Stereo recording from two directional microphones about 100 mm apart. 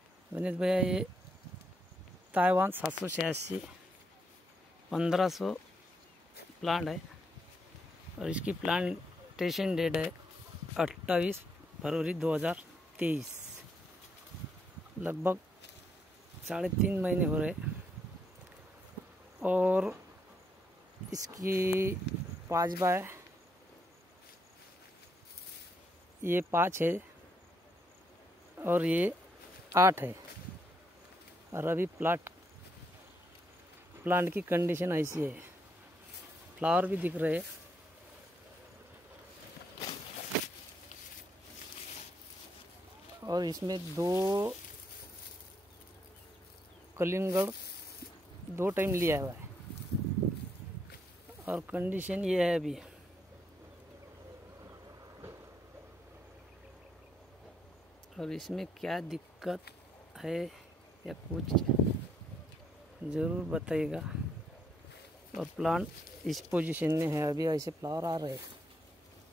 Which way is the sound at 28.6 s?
15° right (ahead or behind).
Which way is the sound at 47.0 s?
25° right (ahead or behind).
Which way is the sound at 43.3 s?
40° right (ahead or behind).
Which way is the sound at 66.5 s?
15° right (ahead or behind).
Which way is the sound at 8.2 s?
10° right (ahead or behind).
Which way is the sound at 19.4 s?
15° right (ahead or behind).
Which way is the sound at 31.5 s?
25° right (ahead or behind).